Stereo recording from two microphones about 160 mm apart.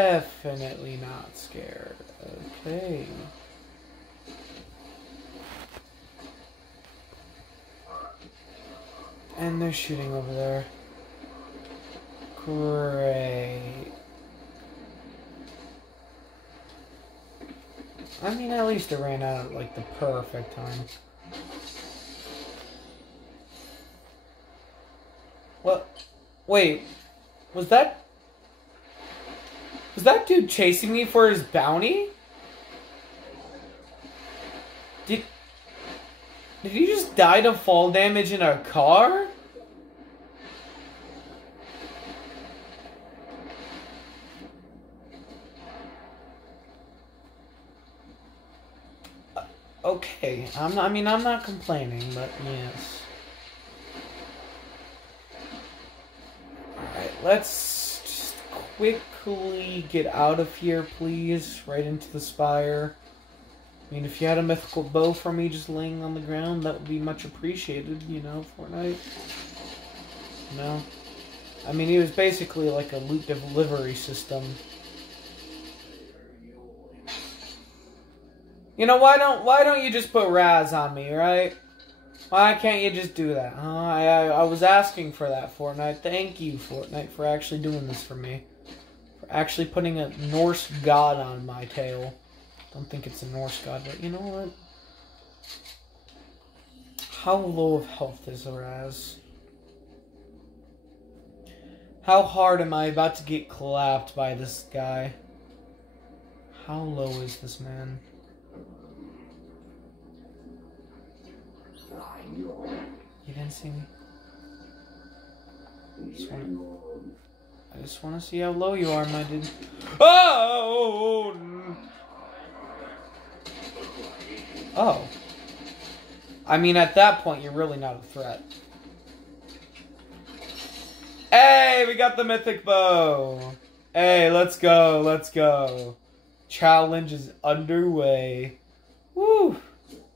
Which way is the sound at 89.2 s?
10° left (ahead or behind).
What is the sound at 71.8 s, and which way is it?
Speech, 15° left (ahead or behind).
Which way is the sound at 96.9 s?
10° left (ahead or behind).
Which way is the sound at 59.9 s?
15° left (ahead or behind).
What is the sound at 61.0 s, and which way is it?
Speech, 25° left (ahead or behind).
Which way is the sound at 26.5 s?
10° left (ahead or behind).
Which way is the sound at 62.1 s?
15° left (ahead or behind).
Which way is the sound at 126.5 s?
5° left (ahead or behind).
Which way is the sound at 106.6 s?
10° left (ahead or behind).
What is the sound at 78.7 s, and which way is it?
Speech, 10° left (ahead or behind).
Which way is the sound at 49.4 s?
5° left (ahead or behind).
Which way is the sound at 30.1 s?
10° left (ahead or behind).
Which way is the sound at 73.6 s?
10° left (ahead or behind).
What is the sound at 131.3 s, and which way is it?
Speech, 10° left (ahead or behind).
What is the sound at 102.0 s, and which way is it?
Speech, 10° left (ahead or behind).